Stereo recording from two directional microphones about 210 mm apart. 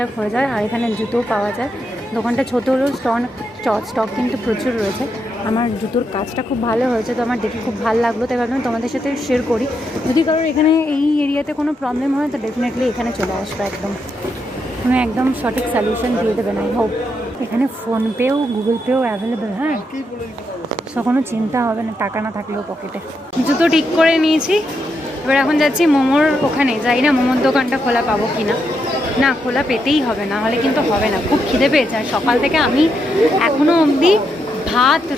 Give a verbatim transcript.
হয়ে যায়। আর এখানে জুতোও পাওয়া যায়। দোকানটা ছোটো হলেও স্টক স্টক কিন্তু প্রচুর রয়েছে। আমার জুতোর কাজটা খুব ভালো হয়েছে, তো আমার দেখে খুব ভালো লাগলো, তাই ভাবলাম তোমাদের সাথে শেয়ার করি। যদি কারোর এখানে এই এরিয়াতে কোনো প্রবলেম হয় তো ডেফিনেটলি এখানে চলে আসবে, একদম কোনো একদম সঠিক সলিউশন দিয়ে দেবেন আই হোপ। এখানে ফোনপেও গুগল পেও অ্যাভেলেবেল, হ্যাঁ, সো কোনো চিন্তা হবে না টাকা না থাকলেও পকেটে। জুতো ঠিক করে নিয়েছি, এবার এখন যাচ্ছি মোমোর ওখানে। যাই না মোমোর দোকানটা খোলা পাবো কি না, না খোলা পেতেই হবে, না হলে কিন্তু হবে না। খুব খিদে পেয়েছে, আর সকাল থেকে আমি এখনও অবধি ভাত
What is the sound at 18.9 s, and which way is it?
Speech, 5° right (ahead or behind).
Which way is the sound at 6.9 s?
Centre (ahead or behind).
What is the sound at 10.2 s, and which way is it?
Speech, 25° left (ahead or behind).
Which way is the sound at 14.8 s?
5° right (ahead or behind).